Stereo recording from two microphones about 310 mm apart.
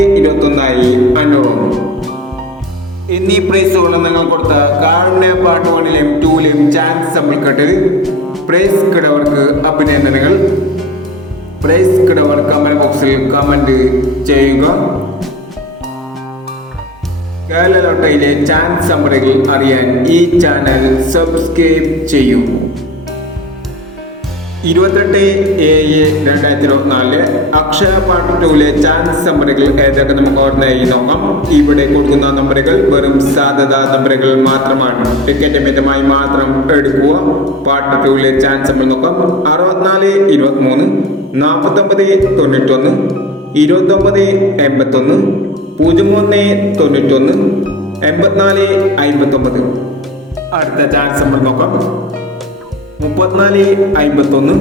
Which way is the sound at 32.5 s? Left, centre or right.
Right.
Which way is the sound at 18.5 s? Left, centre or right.
Right.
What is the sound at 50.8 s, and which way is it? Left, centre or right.
A man's voice, right.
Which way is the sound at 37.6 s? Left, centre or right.
Right.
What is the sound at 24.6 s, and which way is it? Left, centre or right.
Music, right.